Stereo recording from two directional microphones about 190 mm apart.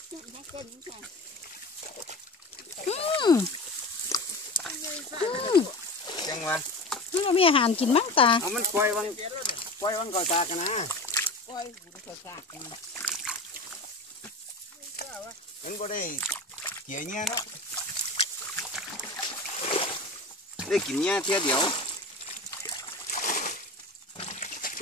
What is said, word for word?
อืมอืมจังวะมันก็มีอาหารกินมั้งตาเอามันปล่อยวังปล่อยวังก่อตากันนะปล่อยก่อตากันมันก็ได้เกี่ยเงี้ยเนาะได้กินเงี้ยเท่าเดียว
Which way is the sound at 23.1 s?
45° left (ahead or behind).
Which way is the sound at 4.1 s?
20° left (ahead or behind).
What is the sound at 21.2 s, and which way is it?
Speech, 25° left (ahead or behind).